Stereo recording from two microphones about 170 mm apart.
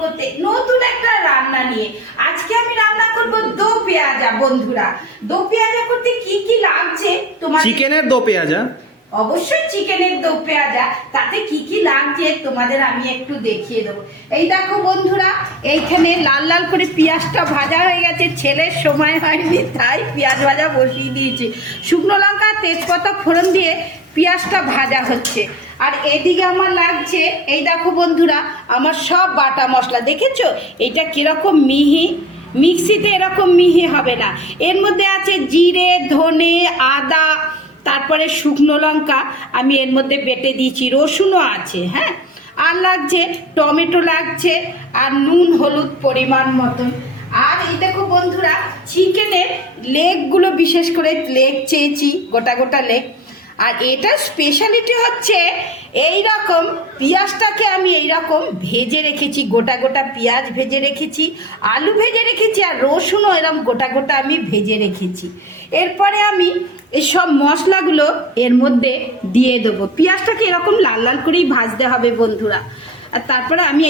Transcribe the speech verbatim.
নতুন একটা রান্না নিয়ে আজকে আমি রান্না করব দো পেঁয়াজা। বন্ধুরা, দো পেঁয়াজা করতে কি কি লাগছে তোমার? চিকেনের দো পেঁয়াজা, অবশ্যই চিকেনের দো পেঁয়াজা। তাতে কি কি লাগছে তোমাদের আমি একটু দেখিয়ে দেবো। এই দেখো বন্ধুরা, এইখানে লাল লাল করে পেঁয়াজটা ভাজা হয়ে গেছে। ছেলের সময় হয়নি তাই পেঁয়াজ ভাজা বসিয়ে দিয়েছি। শুকনো লঙ্কা তেজপাতা ফোড়ন দিয়ে পেঁয়াজটা ভাজা হচ্ছে। আর এদিকে আমার লাগছে, এই দেখো বন্ধুরা, আমার সব বাটা মশলা। দেখেছো এটা কিরকম মিহি, মিক্সিতে এরকম মিহি হবে না। এর মধ্যে আছে জিরে, ধনে, আদা, তারপরে শুকনো লঙ্কা আমি এর মধ্যে বেটে দিয়েছি, রসুনও আছে। হ্যাঁ, আর লাগছে টমেটো লাগছে, আর নুন হলুদ পরিমাণ মতন। আর এই দেখো বন্ধুরা, চিকেনের লেগগুলো, বিশেষ করে লেগ চেয়েছি, গোটা গোটা লেগ। আর এটা স্পেশালিটি হচ্ছে এই রকম পেঁয়াজটাকে আমি এই রকম ভেজে রেখেছি, গোটা গোটা পেঁয়াজ ভেজে রেখেছি, আলু ভেজে রেখেছি, আর রসুনও এরকম গোটা গোটা আমি ভেজে রেখেছি। এরপরে আমি এই সব মশলাগুলো এর মধ্যে দিয়ে দেবো। পেঁয়াজটাকে এরকম লাল লাল করেই ভাজতে হবে বন্ধুরা। আর তারপরে আমি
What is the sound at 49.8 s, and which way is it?
A woman's voice, 50° left (ahead or behind).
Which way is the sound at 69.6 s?
20° left (ahead or behind).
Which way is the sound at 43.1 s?
35° left (ahead or behind).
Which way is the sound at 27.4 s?
50° left (ahead or behind).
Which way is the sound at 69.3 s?
40° left (ahead or behind).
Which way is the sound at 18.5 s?
10° left (ahead or behind).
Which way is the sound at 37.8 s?
40° left (ahead or behind).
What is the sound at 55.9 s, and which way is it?
A woman's voice, 30° left (ahead or behind).